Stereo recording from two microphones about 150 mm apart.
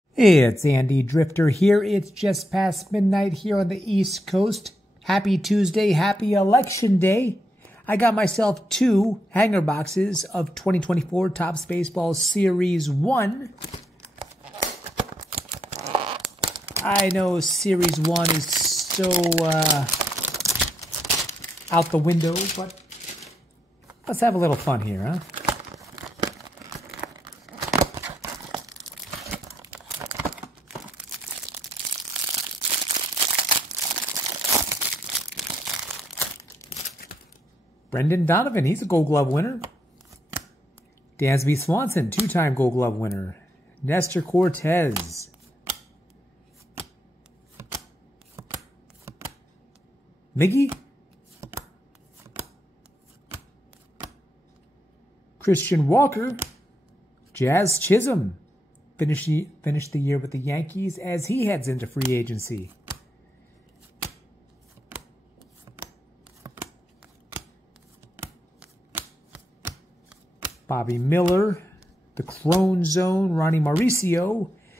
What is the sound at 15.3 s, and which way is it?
Tearing, 45° right (ahead or behind).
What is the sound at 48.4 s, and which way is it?
Camera, 20° right (ahead or behind).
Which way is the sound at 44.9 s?
20° right (ahead or behind).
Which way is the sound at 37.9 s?
20° left (ahead or behind).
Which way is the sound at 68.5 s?
10° right (ahead or behind).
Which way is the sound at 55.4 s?
15° left (ahead or behind).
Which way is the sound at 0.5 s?
20° left (ahead or behind).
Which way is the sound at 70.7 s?
15° left (ahead or behind).